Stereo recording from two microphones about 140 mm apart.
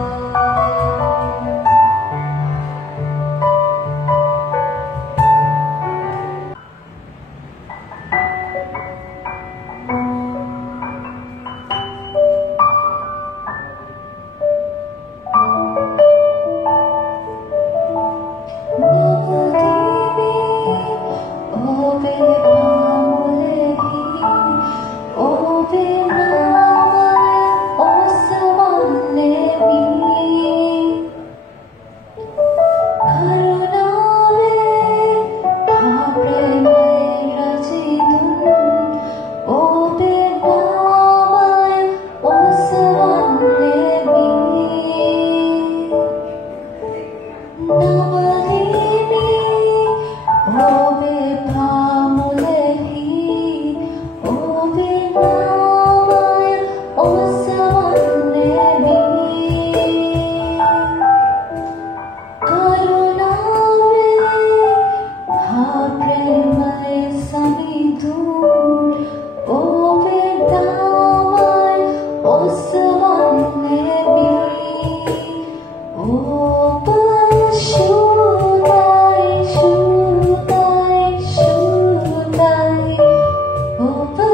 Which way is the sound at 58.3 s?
30° left (ahead or behind).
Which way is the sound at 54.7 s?
30° left (ahead or behind).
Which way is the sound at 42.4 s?
30° left (ahead or behind).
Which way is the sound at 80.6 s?
30° left (ahead or behind).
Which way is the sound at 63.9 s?
30° left (ahead or behind).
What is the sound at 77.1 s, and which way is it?
Music, 30° left (ahead or behind).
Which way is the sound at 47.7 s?
30° left (ahead or behind).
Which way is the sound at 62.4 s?
30° left (ahead or behind).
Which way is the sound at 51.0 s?
30° left (ahead or behind).